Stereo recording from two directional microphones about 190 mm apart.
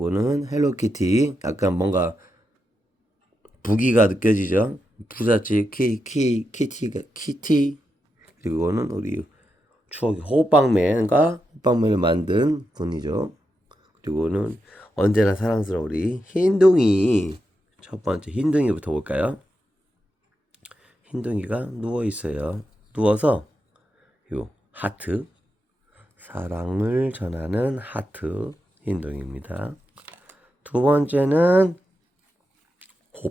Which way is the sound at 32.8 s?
10° right (ahead or behind).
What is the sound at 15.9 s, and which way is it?
Speech, 5° right (ahead or behind).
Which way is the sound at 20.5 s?
5° right (ahead or behind).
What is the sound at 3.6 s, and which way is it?
Speech, 45° left (ahead or behind).